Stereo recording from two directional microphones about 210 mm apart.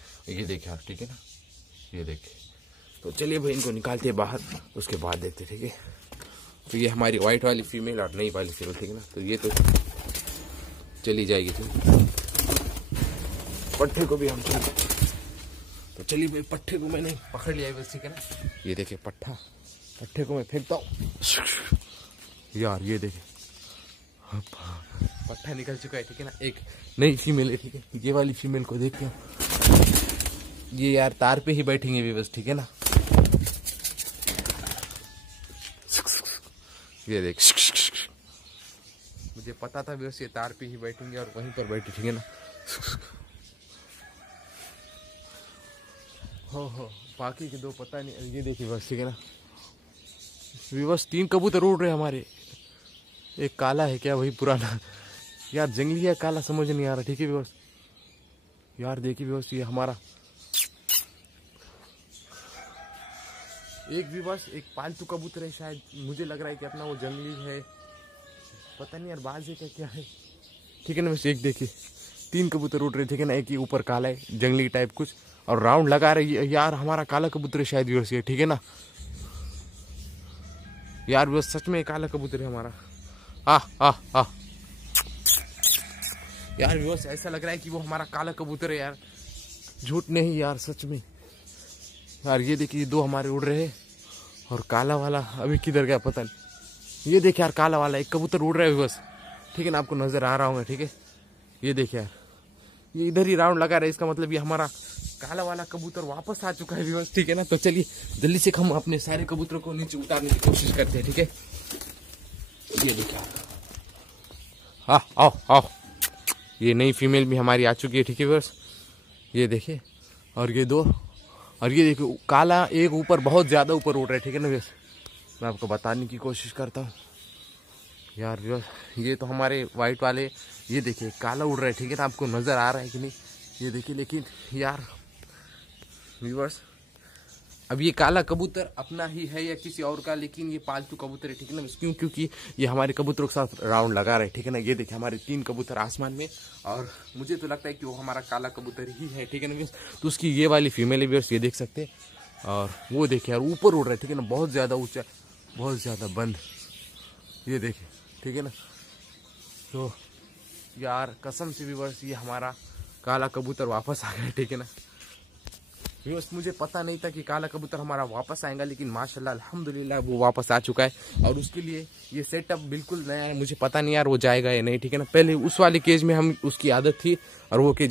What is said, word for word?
ये देखे आप, ठीक है ना, ये देखे। तो चलिए भाई इनको निकालते हैं बाहर, उसके बाद देखते, ठीक है। तो ये हमारी वाइट वाली फीमेल और नई वाली फीमेल, ठीक है ना। तो ये तो चली जाएगी, ठीक, पट्टे को भी हम चल। तो चलिए भाई पट्टे को मैंने पकड़ लिया है, ठीक है ना। ये देखे पट्टा, पट्टे को मैं फेंकता हूँ यार, ये देखे पट्टा निकल चुका है, ठीक है ना। एक नई फीमेल है, ठीक है। ये वाली फीमेल को देखते हो, ये यार तार पे ही बैठेंगे भी बस, ठीक है ना। ये देख, मुझे पता था बस ये तार पे ही बैठेंगे और वहीं पर बैठे, ठीक है ना। हो हो बाकी के दो पता नहीं। ये देखिए बस, ठीक है ना। बस तीन कबूतर उड़ रहे हमारे। एक काला है क्या, वही पुराना यार, जंगली है काला, समझ नहीं आ रहा, ठीक है बस यार। देखिए बस ये हमारा एक भी बस एक पालतू कबूतर है शायद, मुझे लग रहा है कि अपना वो जंगली है, पता नहीं यार बाज है क्या क्या है, ठीक है ना। बस एक देखिए तीन कबूतर उड़ रहे, ठीक है ना। एक ही ऊपर काला है, जंगली टाइप कुछ, और राउंड लगा रही है यार। हमारा काला कबूतर शायद व्यूअर्स है, ठीक है ना यार। बस सच में काला कबूतर है हमारा। आ आ आ यार व्यूअर्स, ऐसा लग रहा है कि वो हमारा काला कबूतर है यार, झूठ नहीं यार, सच में यार। ये देखिए दो हमारे उड़ रहे हैं, और काला वाला अभी किधर गया पता नहीं। ये देखिए यार काला वाला एक कबूतर उड़ रहा है बस, ठीक है ना, आपको नजर आ रहा होगा, ठीक है। ये देखिए यार, ये इधर ही राउंड लगा रहा है, इसका मतलब ये हमारा काला वाला कबूतर वापस आ चुका है बस, ठीक है ना। तो चलिए जल्दी से हम अपने सारे कबूतरों को नीचे उतारने की कोशिश करते हैं, ठीक है। ये देखिए, हाँ आओ आओ, ये नई फीमेल भी हमारी आ चुकी है, ठीक है बस। ये देखिए, और ये दो, और ये देखिए काला एक ऊपर बहुत ज्यादा ऊपर उड़ रहा है, ठीक है ना बस। मैं आपको बताने की कोशिश करता हूँ यार बस। ये तो हमारे वाइट वाले, ये देखिए काला उड़ रहा है, ठीक है ना, आपको नजर आ रहा है कि नहीं, ये देखिए। लेकिन यार व्यूअर्स, अब ये काला कबूतर अपना ही है या किसी और का, लेकिन ये पालतू कबूतर है, ठीक है ना। क्यों, क्योंकि ये हमारे कबूतरों के साथ राउंड लगा रहे, ठीक है ना। ये देखिए हमारे तीन कबूतर आसमान में, और मुझे तो लगता है कि वो हमारा काला कबूतर ही है, ठीक है ना। तो उसकी ये वाली फीमेल है व्यूअर्स, ये देख सकते हैं। और वो देखिए यार ऊपर उड़ रहा है, ठीक है ना, बहुत ज्यादा ऊंचा, बहुत ज्यादा बंद, ये देखिए, ठीक है ना। तो यार कसम से व्यूअर्स, ये हमारा काला कबूतर वापस आ गया, ठीक है ना। व्यूअर्स मुझे पता नहीं था कि काला कबूतर हमारा वापस आएगा, लेकिन माशाल्लाह अल्हम्दुलिल्लाह वो वापस आ चुका है। और उसके लिए ये सेटअप बिल्कुल नया है, मुझे पता नहीं यार वो जाएगा या नहीं, ठीक है ना। पहले उस वाले केज में हम उसकी आदत थी, और वो केज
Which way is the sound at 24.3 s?
5° right (ahead or behind).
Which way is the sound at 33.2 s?
50° right (ahead or behind).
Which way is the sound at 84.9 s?
10° left (ahead or behind).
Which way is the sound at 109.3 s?
10° right (ahead or behind).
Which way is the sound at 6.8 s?
30° right (ahead or behind).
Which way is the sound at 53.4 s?
Centre (ahead or behind).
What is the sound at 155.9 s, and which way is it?
Speech, 5° right (ahead or behind).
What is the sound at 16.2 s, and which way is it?
A man's voice, 55° right (ahead or behind).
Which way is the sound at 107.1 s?
45° right (ahead or behind).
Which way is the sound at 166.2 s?
15° right (ahead or behind).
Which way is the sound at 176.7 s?
25° right (ahead or behind).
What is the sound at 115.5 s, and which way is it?
Speech, centre (ahead or behind).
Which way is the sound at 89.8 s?
Centre (ahead or behind).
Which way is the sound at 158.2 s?
15° right (ahead or behind).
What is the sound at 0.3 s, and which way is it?
Speech, 5° right (ahead or behind).